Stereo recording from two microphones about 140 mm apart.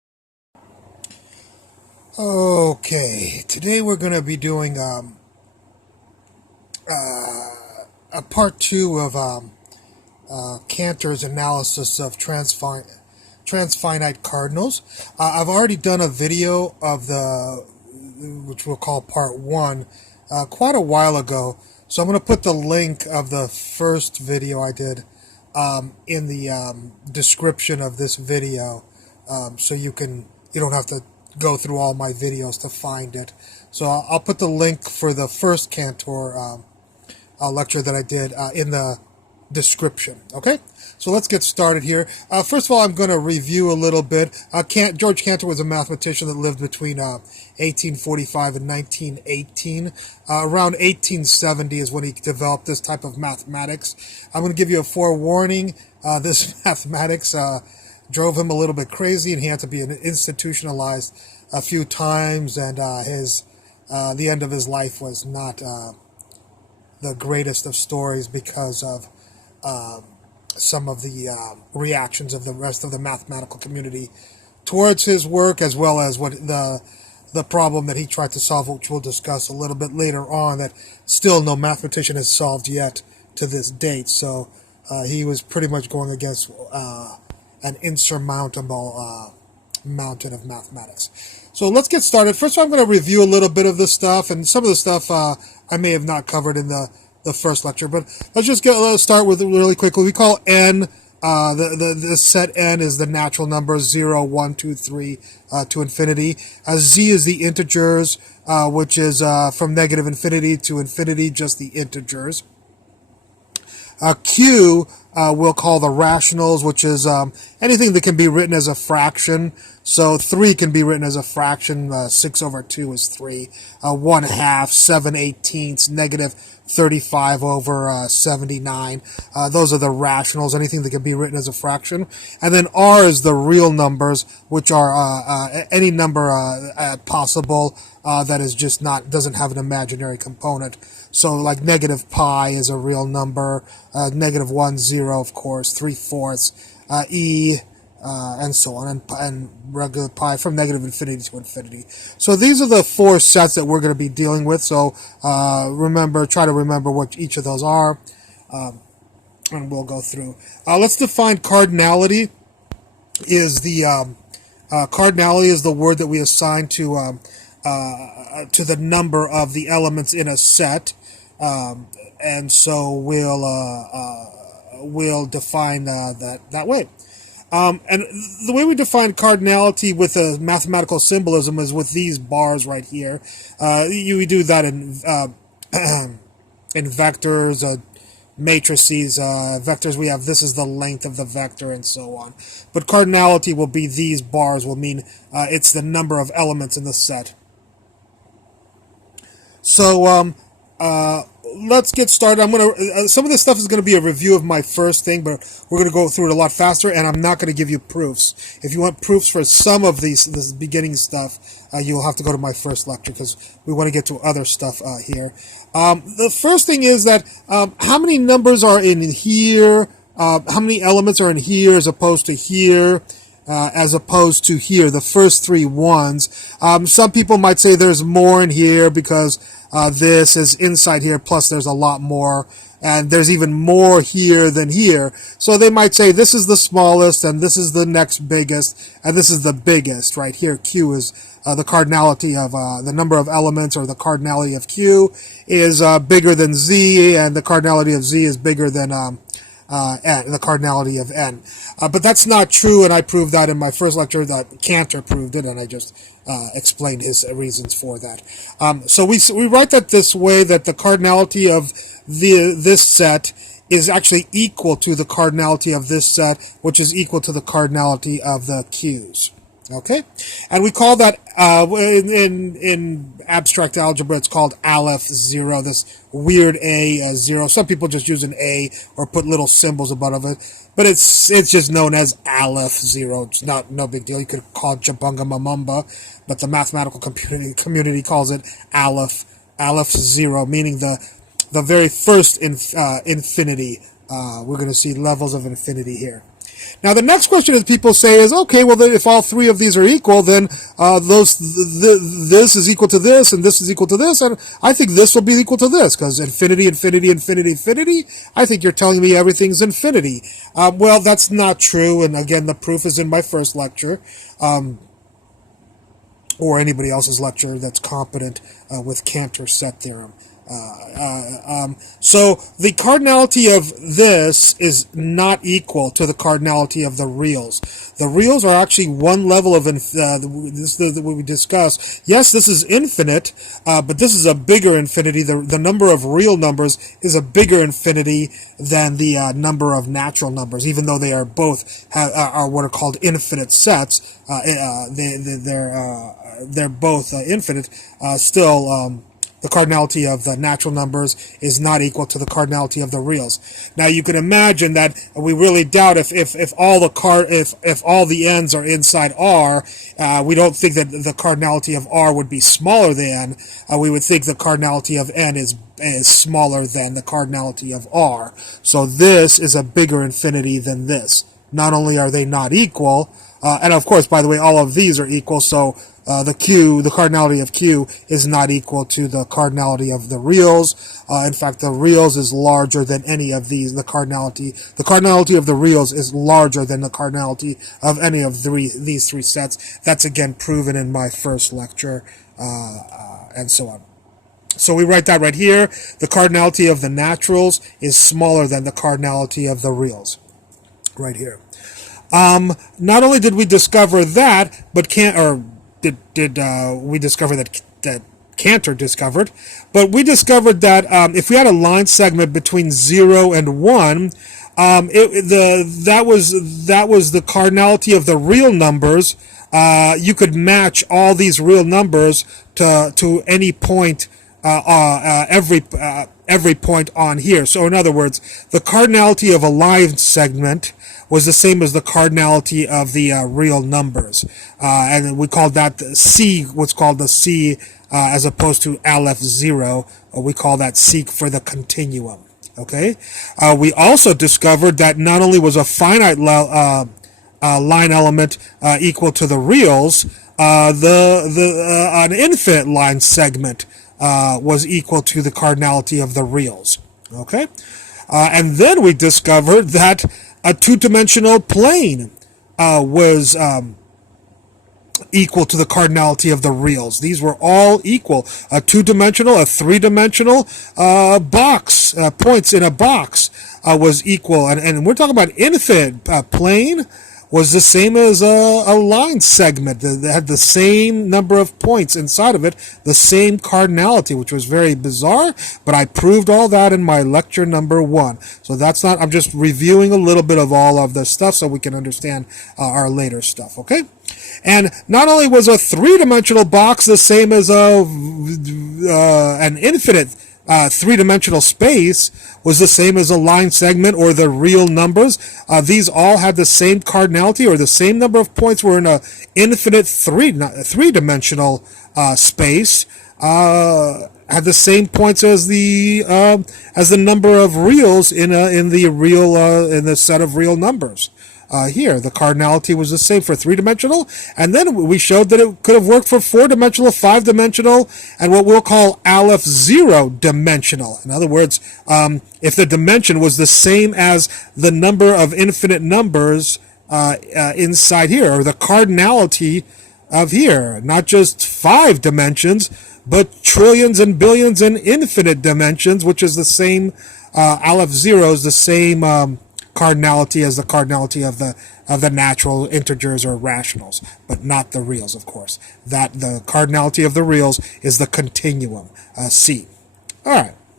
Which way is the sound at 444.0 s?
55° left (ahead or behind).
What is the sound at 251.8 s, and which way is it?
Speech, 45° left (ahead or behind).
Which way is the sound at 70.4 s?
40° left (ahead or behind).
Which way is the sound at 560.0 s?
70° left (ahead or behind).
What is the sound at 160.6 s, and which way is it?
Speech, 60° left (ahead or behind).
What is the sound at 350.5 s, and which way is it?
A man's voice, 40° left (ahead or behind).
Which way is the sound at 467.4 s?
55° left (ahead or behind).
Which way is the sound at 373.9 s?
35° left (ahead or behind).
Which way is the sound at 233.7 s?
35° left (ahead or behind).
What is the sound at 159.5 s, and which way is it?
Speech, 50° left (ahead or behind).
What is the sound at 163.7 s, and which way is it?
A man's voice, 45° left (ahead or behind).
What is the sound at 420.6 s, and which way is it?
Speech, 60° left (ahead or behind).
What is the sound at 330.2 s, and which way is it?
A man's voice, 90° left.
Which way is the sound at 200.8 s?
65° left (ahead or behind).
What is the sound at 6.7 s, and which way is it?
Speech, 45° left (ahead or behind).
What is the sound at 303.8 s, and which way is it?
Speech, 30° left (ahead or behind).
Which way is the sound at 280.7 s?
45° left (ahead or behind).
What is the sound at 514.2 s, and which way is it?
Speech, 60° left (ahead or behind).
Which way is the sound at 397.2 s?
45° left (ahead or behind).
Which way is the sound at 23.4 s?
45° left (ahead or behind).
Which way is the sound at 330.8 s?
45° left (ahead or behind).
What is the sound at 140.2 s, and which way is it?
Speech, 30° left (ahead or behind).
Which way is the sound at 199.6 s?
30° left (ahead or behind).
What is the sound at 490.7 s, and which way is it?
Speech, 55° left (ahead or behind).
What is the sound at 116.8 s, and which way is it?
A man's voice, 30° left (ahead or behind).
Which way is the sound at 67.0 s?
35° left (ahead or behind).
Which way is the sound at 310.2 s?
45° left (ahead or behind).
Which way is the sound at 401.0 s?
60° left (ahead or behind).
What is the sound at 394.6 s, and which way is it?
Speech, 60° left (ahead or behind).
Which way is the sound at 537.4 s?
65° left (ahead or behind).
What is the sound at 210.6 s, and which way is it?
Speech, 45° left (ahead or behind).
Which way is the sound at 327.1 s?
45° left (ahead or behind).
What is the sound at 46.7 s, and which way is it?
Speech, 40° left (ahead or behind).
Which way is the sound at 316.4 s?
45° left (ahead or behind).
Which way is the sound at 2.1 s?
40° left (ahead or behind).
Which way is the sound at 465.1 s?
55° left (ahead or behind).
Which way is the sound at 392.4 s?
60° left (ahead or behind).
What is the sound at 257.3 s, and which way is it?
Speech, 45° left (ahead or behind).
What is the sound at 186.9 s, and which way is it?
Speech, 45° left (ahead or behind).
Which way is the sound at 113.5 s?
35° left (ahead or behind).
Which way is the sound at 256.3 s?
40° left (ahead or behind).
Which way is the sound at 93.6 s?
45° left (ahead or behind).